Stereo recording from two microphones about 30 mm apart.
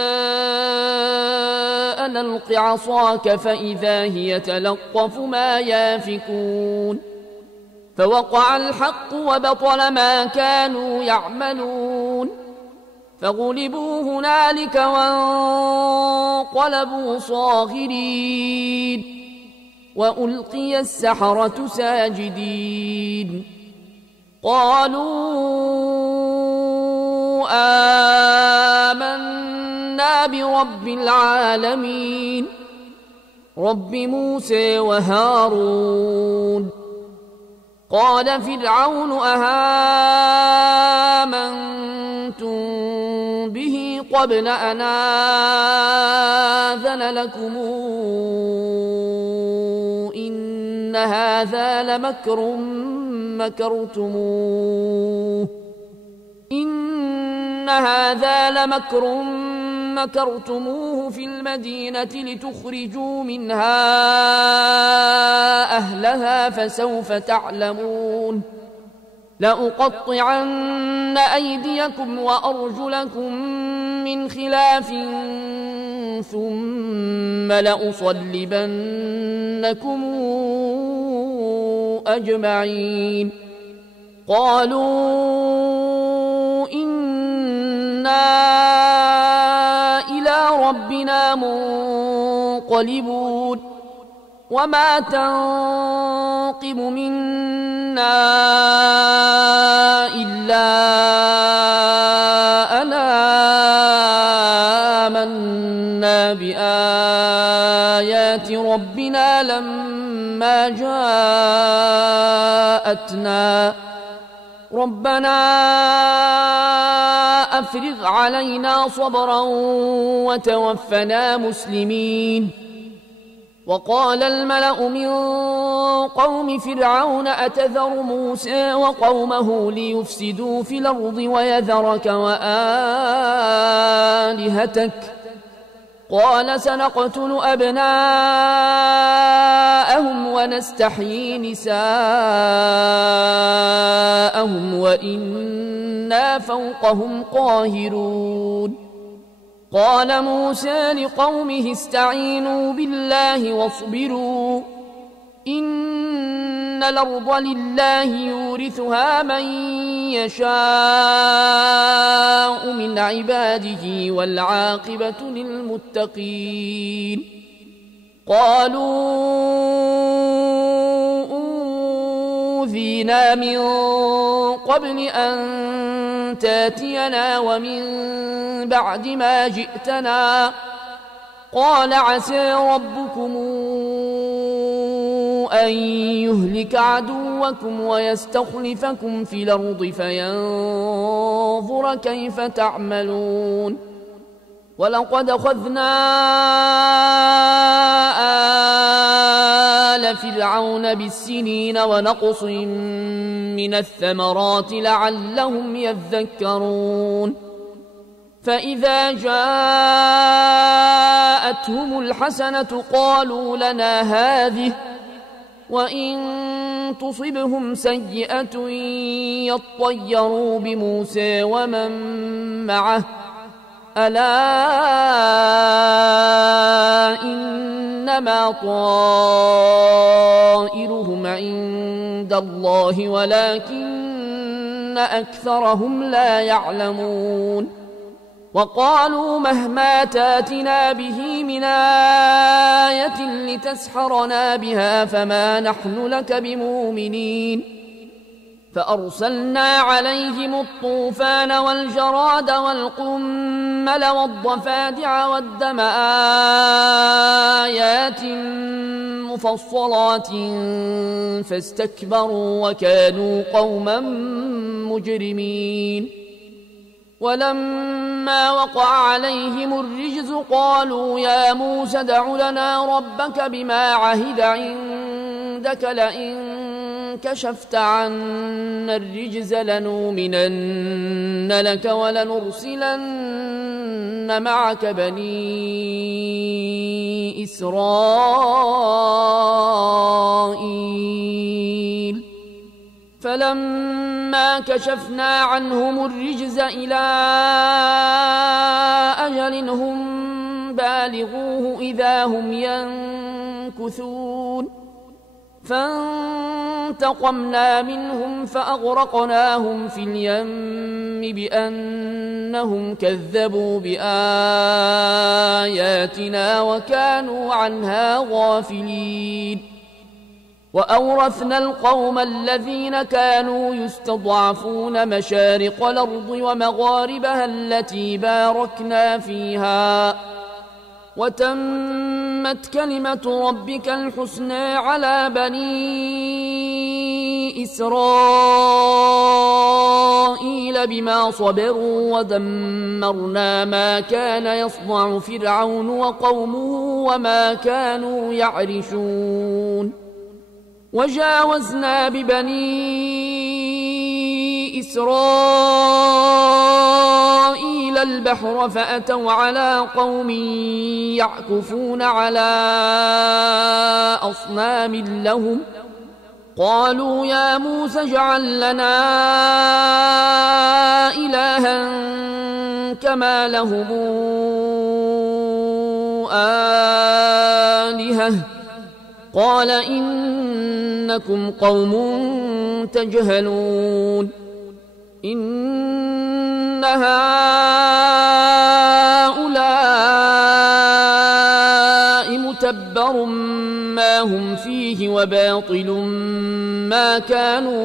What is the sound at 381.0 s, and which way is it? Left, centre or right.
Mantra, centre.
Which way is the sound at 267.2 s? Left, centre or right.
Right.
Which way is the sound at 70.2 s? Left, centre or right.
Right.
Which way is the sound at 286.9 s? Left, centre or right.
Centre.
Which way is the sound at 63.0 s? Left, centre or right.
Right.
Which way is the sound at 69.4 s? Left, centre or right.
Centre.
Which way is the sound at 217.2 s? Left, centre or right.
Right.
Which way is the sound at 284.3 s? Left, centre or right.
Centre.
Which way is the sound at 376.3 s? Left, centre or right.
Centre.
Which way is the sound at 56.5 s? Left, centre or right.
Right.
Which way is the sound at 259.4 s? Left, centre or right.
Right.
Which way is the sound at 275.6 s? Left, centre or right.
Right.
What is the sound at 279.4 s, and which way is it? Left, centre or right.
Music, right.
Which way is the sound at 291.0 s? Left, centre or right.
Right.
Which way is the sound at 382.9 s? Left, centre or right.
Centre.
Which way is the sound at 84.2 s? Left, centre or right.
Right.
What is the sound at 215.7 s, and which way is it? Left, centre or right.
Music, right.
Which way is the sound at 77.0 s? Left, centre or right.
Centre.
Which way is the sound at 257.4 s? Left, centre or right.
Centre.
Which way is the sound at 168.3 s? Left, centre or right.
Right.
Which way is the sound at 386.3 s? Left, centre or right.
Centre.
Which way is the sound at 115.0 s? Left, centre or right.
Right.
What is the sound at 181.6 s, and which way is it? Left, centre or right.
Music, centre.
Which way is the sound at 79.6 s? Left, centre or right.
Centre.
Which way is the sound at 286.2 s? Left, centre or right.
Right.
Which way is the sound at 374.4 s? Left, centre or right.
Right.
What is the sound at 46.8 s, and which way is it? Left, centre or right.
Music, centre.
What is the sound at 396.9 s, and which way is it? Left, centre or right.
Mantra, right.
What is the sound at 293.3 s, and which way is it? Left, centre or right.
Mantra, centre.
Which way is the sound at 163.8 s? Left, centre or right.
Right.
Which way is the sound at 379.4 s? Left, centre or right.
Right.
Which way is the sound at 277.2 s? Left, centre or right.
Centre.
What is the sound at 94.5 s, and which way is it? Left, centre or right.
Mantra, right.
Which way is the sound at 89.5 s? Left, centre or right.
Centre.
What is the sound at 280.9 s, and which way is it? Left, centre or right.
Mantra, centre.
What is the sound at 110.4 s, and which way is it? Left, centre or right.
Music, centre.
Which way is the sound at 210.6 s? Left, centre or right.
Centre.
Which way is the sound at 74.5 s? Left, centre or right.
Right.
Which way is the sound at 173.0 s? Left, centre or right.
Centre.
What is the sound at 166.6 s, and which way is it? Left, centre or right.
Music, right.